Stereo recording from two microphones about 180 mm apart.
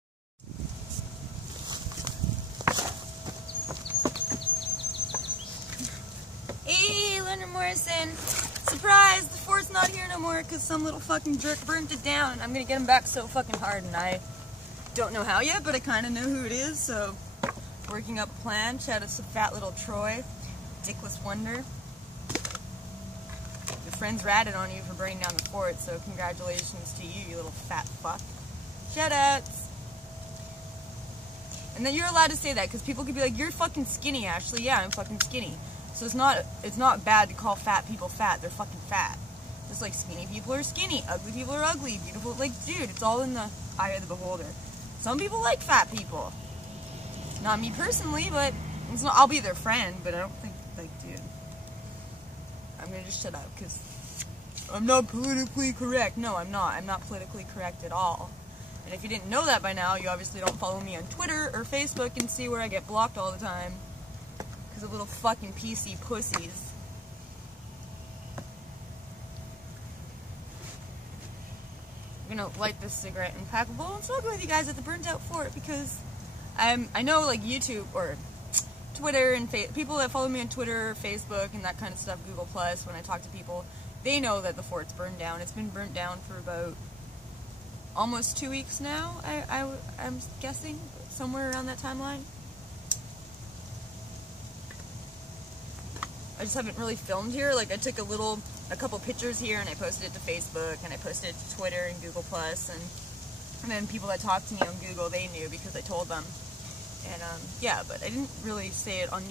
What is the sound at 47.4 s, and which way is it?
Speech, 10° right (ahead or behind).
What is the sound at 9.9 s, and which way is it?
Speech, 5° right (ahead or behind).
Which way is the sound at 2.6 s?
20° right (ahead or behind).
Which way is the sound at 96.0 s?
10° right (ahead or behind).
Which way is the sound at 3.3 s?
20° right (ahead or behind).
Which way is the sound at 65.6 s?
10° right (ahead or behind).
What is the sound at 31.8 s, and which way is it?
Speech, 10° right (ahead or behind).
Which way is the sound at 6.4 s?
5° right (ahead or behind).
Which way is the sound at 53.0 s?
10° right (ahead or behind).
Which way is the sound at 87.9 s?
5° right (ahead or behind).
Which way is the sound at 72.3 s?
5° right (ahead or behind).